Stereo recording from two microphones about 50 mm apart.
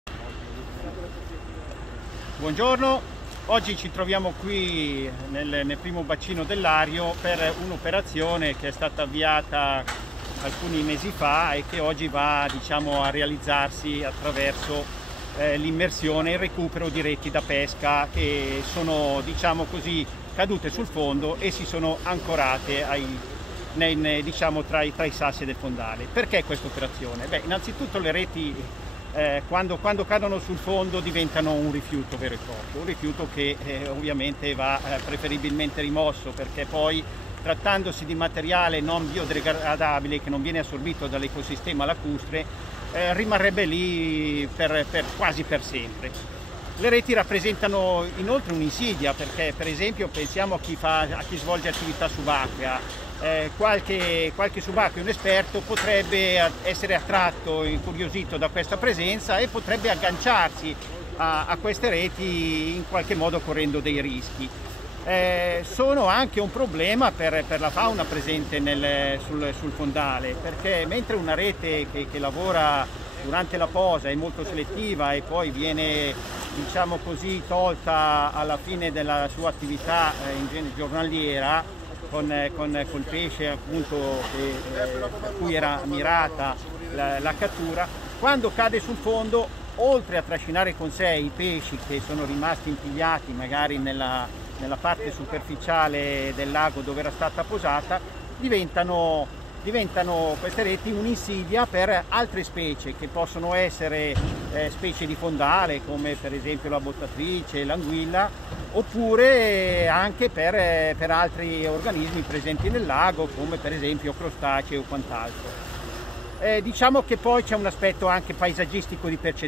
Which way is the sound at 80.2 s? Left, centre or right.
Left.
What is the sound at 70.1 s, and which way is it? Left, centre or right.
Speech, left.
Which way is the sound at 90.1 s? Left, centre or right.
Left.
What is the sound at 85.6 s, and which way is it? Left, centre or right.
Speech, left.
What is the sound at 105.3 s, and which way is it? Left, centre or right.
Speech, left.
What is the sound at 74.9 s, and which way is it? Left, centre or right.
Speech, left.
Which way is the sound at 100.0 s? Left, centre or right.
Left.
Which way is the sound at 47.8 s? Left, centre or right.
Left.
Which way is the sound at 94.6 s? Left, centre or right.
Left.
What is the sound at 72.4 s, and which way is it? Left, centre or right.
Speech, left.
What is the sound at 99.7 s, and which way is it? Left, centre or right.
Speech, left.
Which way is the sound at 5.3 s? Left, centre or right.
Left.